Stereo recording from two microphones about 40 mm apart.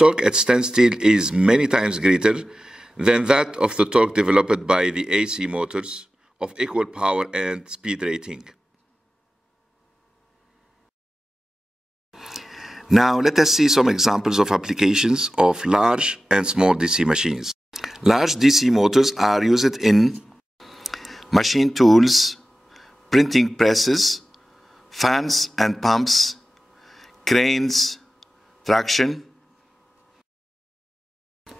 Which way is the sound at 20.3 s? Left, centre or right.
Centre.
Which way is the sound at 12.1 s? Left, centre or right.
Centre.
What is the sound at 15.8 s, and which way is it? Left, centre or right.
Speech, right.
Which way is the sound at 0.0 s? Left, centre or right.
Right.